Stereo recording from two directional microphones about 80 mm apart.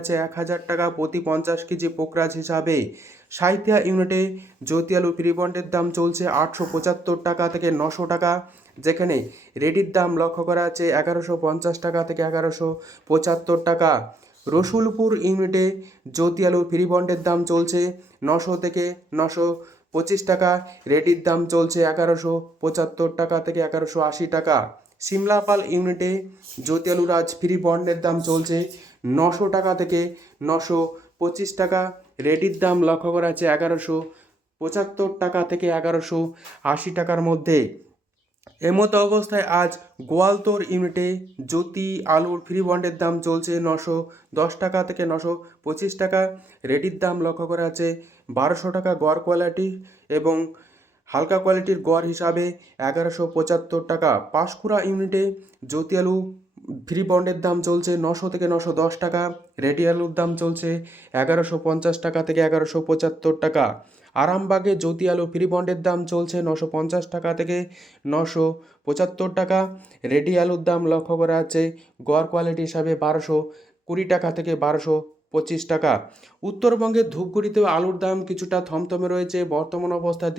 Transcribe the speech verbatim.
আছে এক হাজার টাকা প্রতি পঞ্চাশ কেজি পোকরাজ হিসাবে। সাঁইথিয়া ইউনিটে জ্যোতি আলু প্রিবন্ডের দাম চলছে আটশো পঁচাত্তর টাকা থেকে নশো টাকা, যেখানে রেডির দাম লক্ষ্য করা আছে এগারোশো পঞ্চাশ টাকা থেকে এগারোশো পঁচাত্তর টাকা। রসুলপুর ইউনিটে জ্যোতি আলু প্রিবন্ডের দাম চলছে নশো থেকে নশো পঁচিশ টাকা, রেডির দাম চলছে এগারোশো পঁচাত্তর টাকা থেকে এগারোশো আশি টাকা। সিমলাপাল ইউনিটে জ্যোতি আলু রাজ ফ্রি বন্ডের দাম চলছে নশো টাকা থেকে নশো পঁচিশ টাকা, রেডির দাম লক্ষ্য করা আছে এগারোশো পঁচাত্তর টাকা থেকে এগারোশো আশি টাকার মধ্যে। এমতো অবস্থায় আজ গোয়ালতোর ইউনিটে জ্যোতি আলুর ফ্রি বন্ডের দাম চলছে নশো দশ টাকা থেকে নশো পঁচিশ টাকা, রেডির দাম লক্ষ্য করা আছে বারোশো টাকা গড় কোয়ালিটি এবং হালকা কোয়ালিটির গড় হিসাবে এগারোশো পঁচাত্তর টাকা। পাঁশকুড়া ইউনিটে জ্যোতি আলু ফ্রি বন্ডের দাম চলছে নশো থেকে নশো দশ টাকা, রেডি আলুর দাম চলছে এগারোশো পঞ্চাশ টাকা থেকে এগারোশো পঁচাত্তর টাকা। আরামবাগে জ্যোতি আলু ফ্রি বন্ডের দাম চলছে নশো পঞ্চাশ টাকা থেকে নশো পঁচাত্তর টাকা, রেডি আলুর দাম লক্ষ্য করা আছে গড় কোয়ালিটি হিসাবে বারোশো কুড়ি টাকা থেকে বারোশো পঁচিশ টাকা। উত্তরবঙ্গের ধূপগুড়িতেও আলুর দাম কিছুটা থমথমে রয়েছে বর্তমান অবস্থায়।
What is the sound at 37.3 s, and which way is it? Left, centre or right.
Speech, right.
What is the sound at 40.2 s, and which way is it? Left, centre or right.
Speech, right.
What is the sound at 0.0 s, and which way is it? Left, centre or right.
Speech, right.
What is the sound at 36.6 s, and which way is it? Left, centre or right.
Speech, centre.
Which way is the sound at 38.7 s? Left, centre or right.
Right.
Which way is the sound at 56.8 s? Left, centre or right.
Right.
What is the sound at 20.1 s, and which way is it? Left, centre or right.
Speech, right.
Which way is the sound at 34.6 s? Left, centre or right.
Right.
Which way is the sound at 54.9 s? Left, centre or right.
Right.